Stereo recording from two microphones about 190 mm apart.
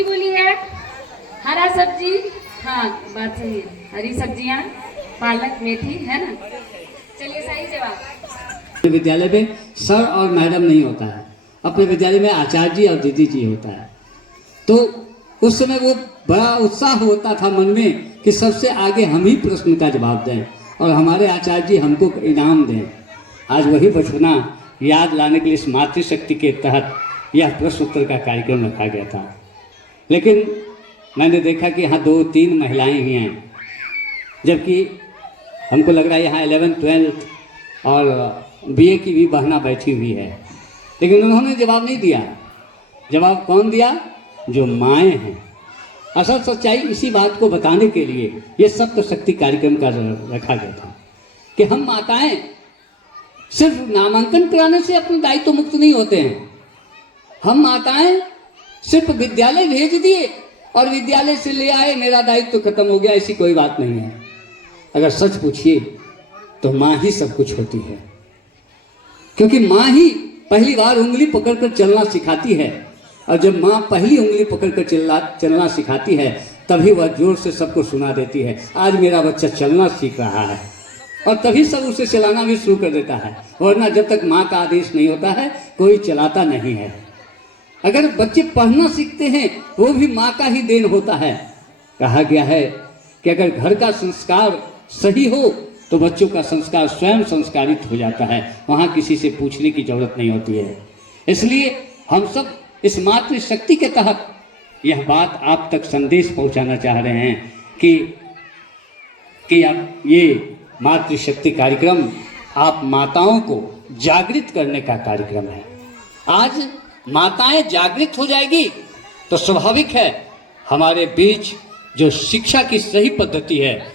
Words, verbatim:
बोली है हरा सब्जी, हाँ बात सही है, हरी सब्जियाँ पालक मेथी है ना। चलिए सही जवाब। विद्यालय में सर और मैडम नहीं होता है, अपने विद्यालय में आचार्य जी और दीदी जी होता है। तो उस समय वो बड़ा उत्साह होता था मन में कि सबसे आगे हम ही प्रश्न का जवाब दें और हमारे आचार्य जी हमको इनाम दें। आज वही बचपना याद लाने के लिए इस मातृशक्ति के तहत यह प्रश्न उत्तर का कार्यक्रम रखा गया था। लेकिन मैंने देखा कि यहाँ दो तीन महिलाएं ही हैं, जबकि हमको लग रहा है यहाँ इलेवेंथ ट्वेल्थ और बीए की भी बहना बैठी हुई है, लेकिन उन्होंने जवाब नहीं दिया। जवाब कौन दिया? जो माएँ हैं। असल सच्चाई इसी बात को बताने के लिए ये सप्तशक्ति कार्यक्रम का रखा गया था कि हम माताएं सिर्फ नामांकन कराने से अपने दायित्व तो मुक्त नहीं होते हैं। हम माताएं सिर्फ विद्यालय भेज दिए और विद्यालय से ले आए, मेरा दायित्व तो खत्म हो गया, ऐसी कोई बात नहीं है। अगर सच पूछिए तो माँ ही सब कुछ होती है, क्योंकि माँ ही पहली बार उंगली पकड़कर चलना सिखाती है, और जब माँ पहली उंगली पकड़कर चलना चलना सिखाती है तभी वह जोर से सबको सुना देती है, आज मेरा बच्चा चलना सीख रहा है, और तभी सब उसे चलाना भी शुरू कर देता है। वरना जब तक माँ का आदेश नहीं होता है कोई चलाता नहीं है। अगर बच्चे पढ़ना सीखते हैं वो भी माँ का ही देन होता है। कहा गया है कि अगर घर का संस्कार सही हो तो बच्चों का संस्कार स्वयं संस्कारित हो जाता है, वहाँ किसी से पूछने की जरूरत नहीं होती है। इसलिए हम सब इस मातृशक्ति के तहत यह बात आप तक संदेश पहुँचाना चाह रहे हैं कि कि अब ये मातृशक्ति कार्यक्रम आप माताओं को जागृत करने का कार्यक्रम है। आज माताएं जागृत हो जाएगी तो स्वाभाविक है हमारे बीच जो शिक्षा की सही पद्धति है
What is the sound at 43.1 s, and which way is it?
Speech, 35° left (ahead or behind).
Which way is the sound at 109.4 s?
40° left (ahead or behind).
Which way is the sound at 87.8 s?
30° left (ahead or behind).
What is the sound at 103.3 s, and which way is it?
A man's voice, 30° left (ahead or behind).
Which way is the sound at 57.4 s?
30° left (ahead or behind).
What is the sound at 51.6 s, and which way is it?
Speech, 35° left (ahead or behind).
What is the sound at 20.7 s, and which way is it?
A man's voice, 30° left (ahead or behind).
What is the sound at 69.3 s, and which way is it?
A man's voice, 30° left (ahead or behind).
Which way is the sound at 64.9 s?
30° left (ahead or behind).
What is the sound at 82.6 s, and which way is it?
A man's voice, 40° left (ahead or behind).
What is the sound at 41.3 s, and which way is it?
Speech, 30° left (ahead or behind).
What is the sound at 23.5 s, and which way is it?
A man's voice, 30° left (ahead or behind).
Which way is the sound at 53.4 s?
30° left (ahead or behind).